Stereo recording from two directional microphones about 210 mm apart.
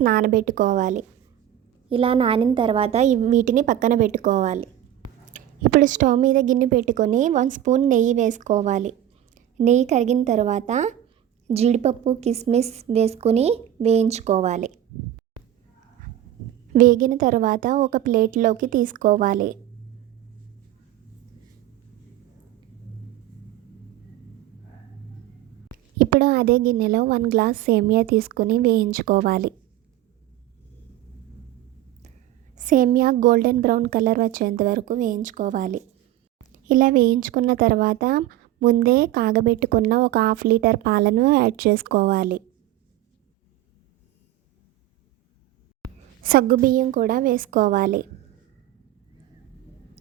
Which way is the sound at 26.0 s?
50° right (ahead or behind).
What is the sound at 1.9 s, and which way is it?
A woman's voice, 25° right (ahead or behind).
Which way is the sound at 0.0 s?
45° right (ahead or behind).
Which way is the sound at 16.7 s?
40° right (ahead or behind).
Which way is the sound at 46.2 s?
45° right (ahead or behind).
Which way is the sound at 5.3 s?
40° right (ahead or behind).